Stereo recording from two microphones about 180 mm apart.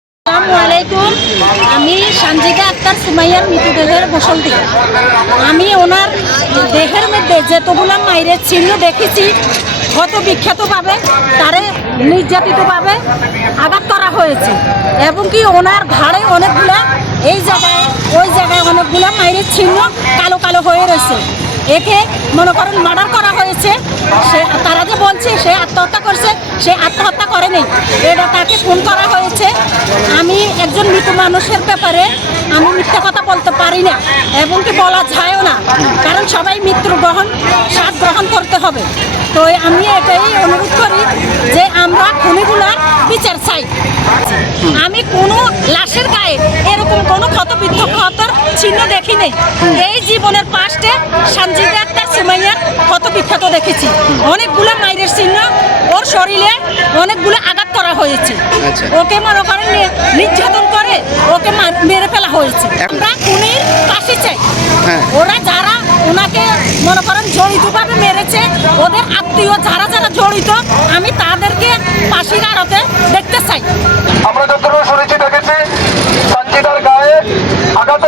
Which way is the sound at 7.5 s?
35° left (ahead or behind).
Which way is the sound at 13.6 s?
10° right (ahead or behind).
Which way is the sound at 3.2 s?
25° left (ahead or behind).